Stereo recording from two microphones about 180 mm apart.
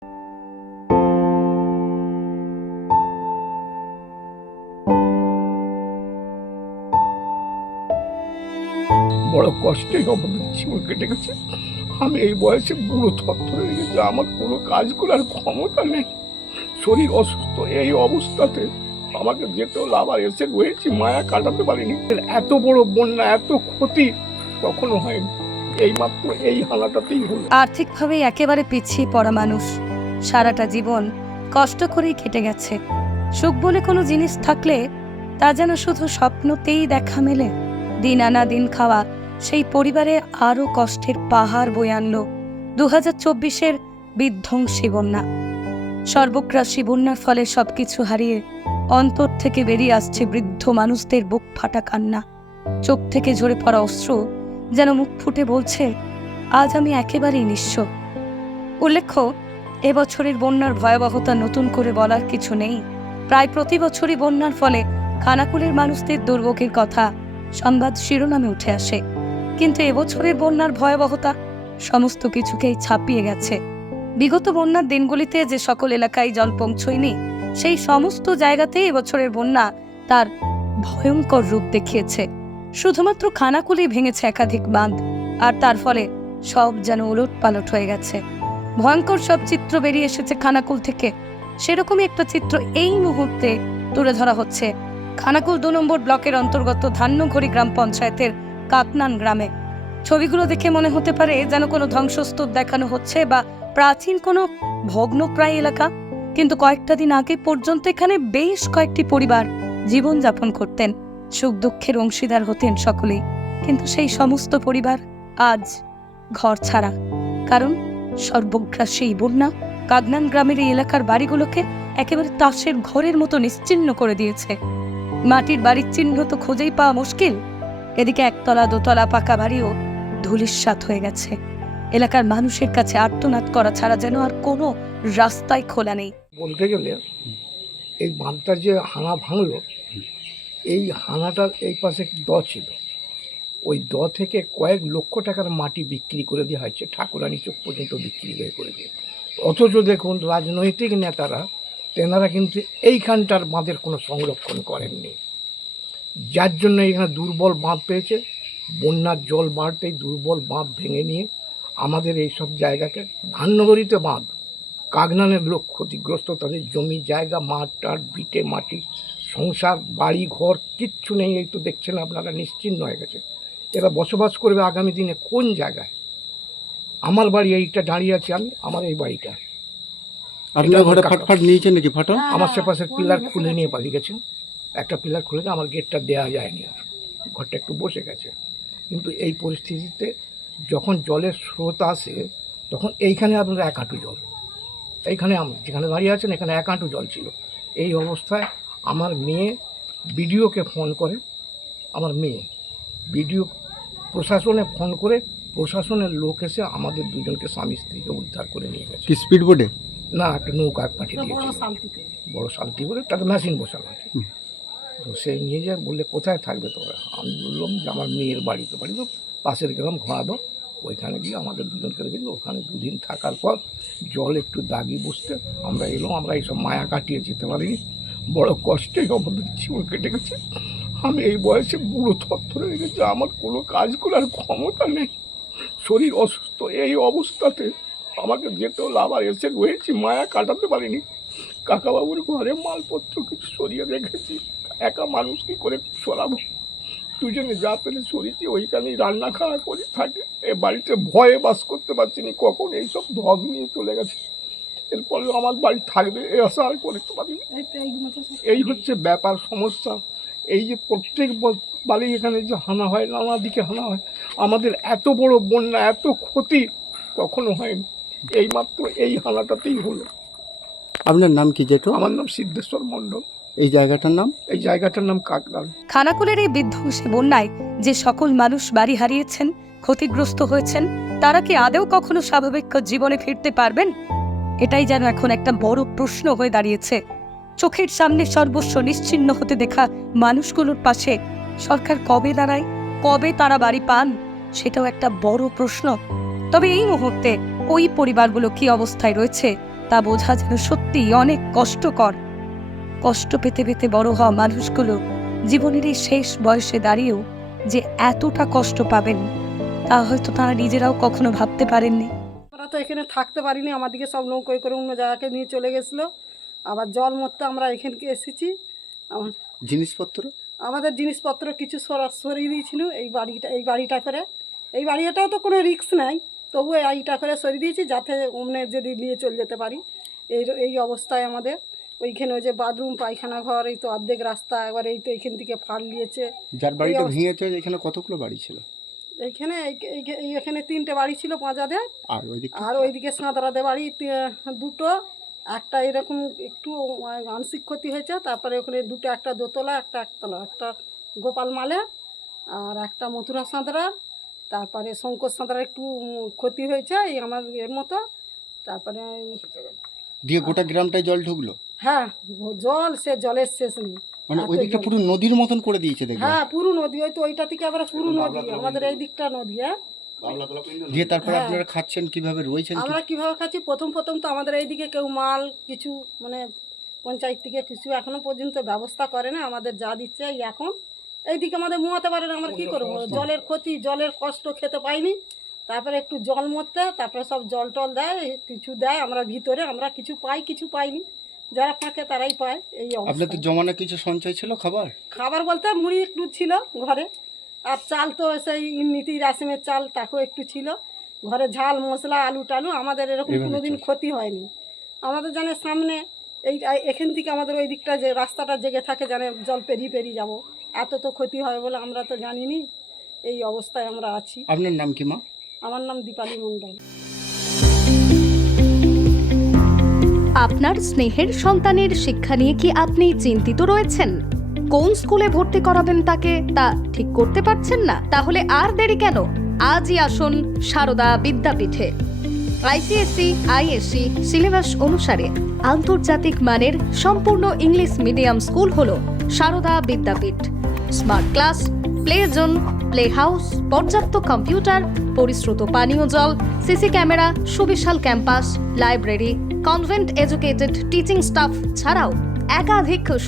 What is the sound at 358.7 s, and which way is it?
Speech, 5° right (ahead or behind).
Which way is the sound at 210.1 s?
10° right (ahead or behind).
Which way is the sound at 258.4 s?
5° right (ahead or behind).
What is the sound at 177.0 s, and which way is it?
A man's voice, centre (ahead or behind).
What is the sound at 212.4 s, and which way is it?
Speech, 5° right (ahead or behind).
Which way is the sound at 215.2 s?
10° right (ahead or behind).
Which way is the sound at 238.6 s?
10° right (ahead or behind).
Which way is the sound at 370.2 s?
60° right (ahead or behind).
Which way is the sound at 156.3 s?
5° right (ahead or behind).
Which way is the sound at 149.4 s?
5° right (ahead or behind).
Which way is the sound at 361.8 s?
10° right (ahead or behind).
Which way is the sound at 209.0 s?
45° left (ahead or behind).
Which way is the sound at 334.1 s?
10° right (ahead or behind).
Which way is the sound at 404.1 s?
5° right (ahead or behind).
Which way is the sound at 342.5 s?
10° right (ahead or behind).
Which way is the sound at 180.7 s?
35° left (ahead or behind).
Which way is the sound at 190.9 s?
10° right (ahead or behind).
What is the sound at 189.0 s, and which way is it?
Speech, 5° right (ahead or behind).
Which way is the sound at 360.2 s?
55° right (ahead or behind).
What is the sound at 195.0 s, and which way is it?
Speech, 10° right (ahead or behind).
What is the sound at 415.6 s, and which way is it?
A woman's voice, 15° right (ahead or behind).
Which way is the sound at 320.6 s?
10° right (ahead or behind).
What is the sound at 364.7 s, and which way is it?
A man's voice, 50° right (ahead or behind).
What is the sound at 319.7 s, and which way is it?
Speech, 40° right (ahead or behind).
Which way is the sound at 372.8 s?
15° right (ahead or behind).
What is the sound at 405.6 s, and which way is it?
A woman's voice, 10° right (ahead or behind).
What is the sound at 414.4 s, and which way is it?
Speech, 60° right (ahead or behind).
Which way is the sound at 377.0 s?
10° right (ahead or behind).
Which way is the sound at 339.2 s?
10° right (ahead or behind).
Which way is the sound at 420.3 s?
Centre (ahead or behind).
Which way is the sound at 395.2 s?
15° right (ahead or behind).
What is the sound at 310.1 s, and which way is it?
Speech, centre (ahead or behind).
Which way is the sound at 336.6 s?
40° right (ahead or behind).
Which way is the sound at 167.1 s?
10° right (ahead or behind).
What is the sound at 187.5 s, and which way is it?
Speech, 5° right (ahead or behind).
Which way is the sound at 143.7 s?
10° right (ahead or behind).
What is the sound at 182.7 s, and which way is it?
A man's voice, 5° right (ahead or behind).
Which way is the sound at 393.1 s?
55° right (ahead or behind).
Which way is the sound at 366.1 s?
10° right (ahead or behind).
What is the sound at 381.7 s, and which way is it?
A woman's voice, 10° right (ahead or behind).